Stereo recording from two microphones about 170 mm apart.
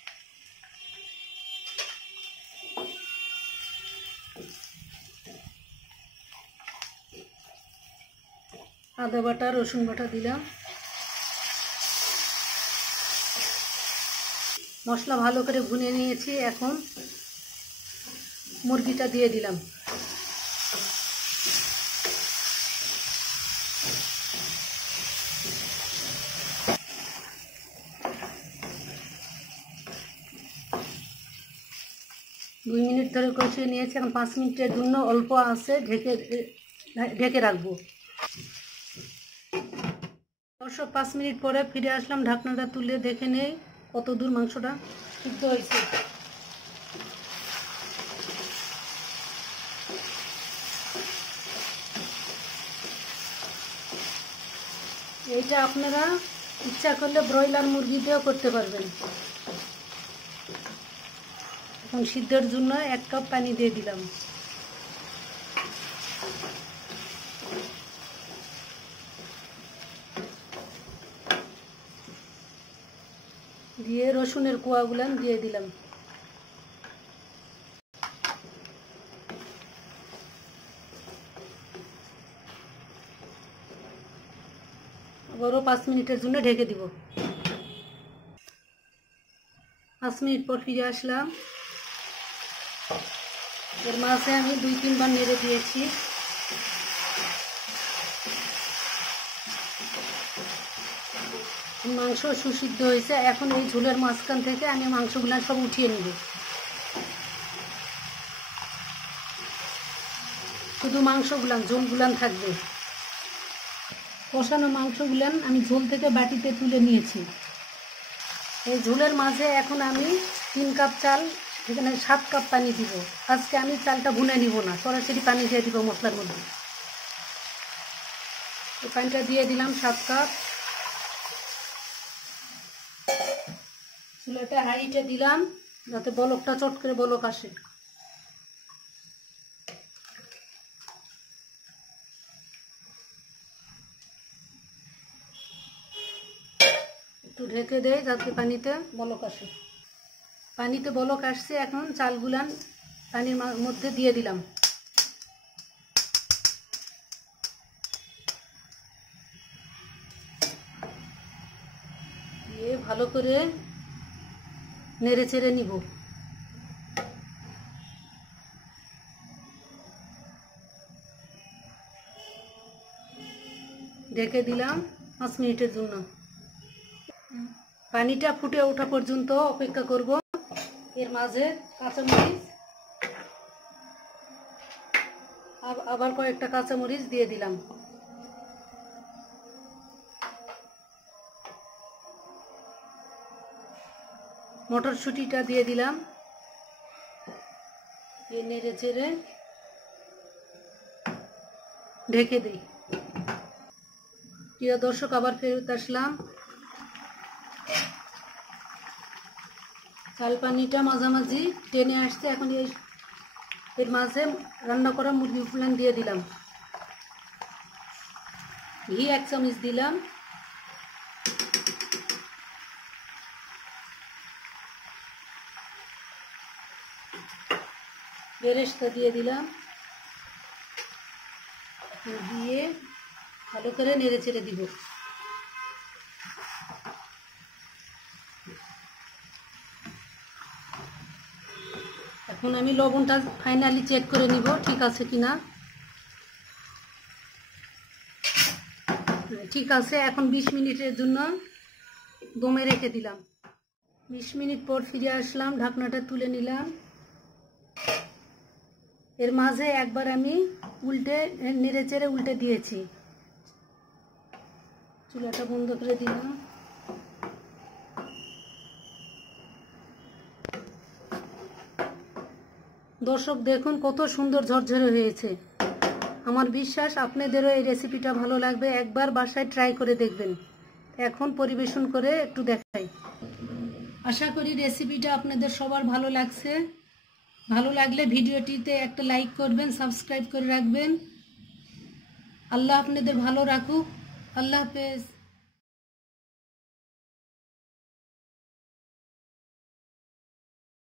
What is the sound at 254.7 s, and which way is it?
Speech, 15° left (ahead or behind).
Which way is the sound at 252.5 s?
15° left (ahead or behind).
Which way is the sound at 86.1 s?
10° left (ahead or behind).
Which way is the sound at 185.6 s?
30° left (ahead or behind).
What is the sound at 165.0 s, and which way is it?
A man's voice, 15° left (ahead or behind).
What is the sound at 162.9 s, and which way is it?
A man's voice, 30° left (ahead or behind).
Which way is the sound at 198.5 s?
30° left (ahead or behind).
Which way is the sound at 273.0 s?
30° left (ahead or behind).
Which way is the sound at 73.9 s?
15° left (ahead or behind).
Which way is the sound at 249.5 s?
25° left (ahead or behind).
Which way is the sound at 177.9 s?
Centre (ahead or behind).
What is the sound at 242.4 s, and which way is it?
A woman's voice, 35° left (ahead or behind).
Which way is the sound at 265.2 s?
25° left (ahead or behind).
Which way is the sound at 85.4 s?
30° left (ahead or behind).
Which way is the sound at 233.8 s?
45° left (ahead or behind).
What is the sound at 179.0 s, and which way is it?
A man's voice, 20° left (ahead or behind).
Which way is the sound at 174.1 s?
Centre (ahead or behind).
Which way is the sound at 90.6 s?
15° left (ahead or behind).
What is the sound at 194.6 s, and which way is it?
Speech, centre (ahead or behind).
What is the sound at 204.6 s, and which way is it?
Speech, 5° left (ahead or behind).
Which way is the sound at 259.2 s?
15° left (ahead or behind).